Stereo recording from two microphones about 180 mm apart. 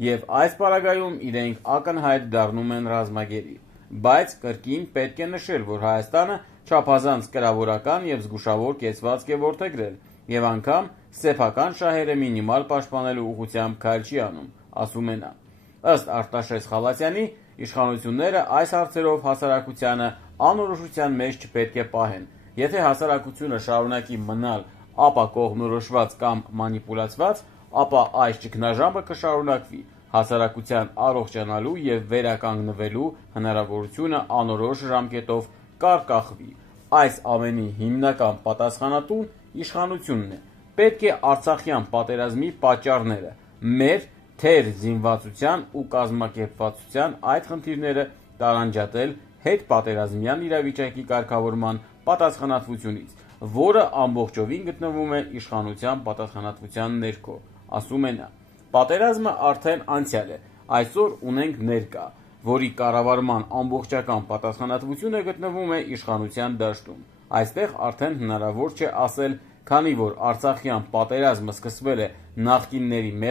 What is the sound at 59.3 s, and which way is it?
A man's voice, 20° right (ahead or behind).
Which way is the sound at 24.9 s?
5° right (ahead or behind).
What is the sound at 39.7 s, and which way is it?
Speech, 15° right (ahead or behind).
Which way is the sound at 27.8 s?
15° right (ahead or behind).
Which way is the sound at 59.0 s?
30° right (ahead or behind).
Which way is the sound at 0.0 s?
15° right (ahead or behind).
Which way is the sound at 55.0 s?
5° right (ahead or behind).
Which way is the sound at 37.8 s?
15° right (ahead or behind).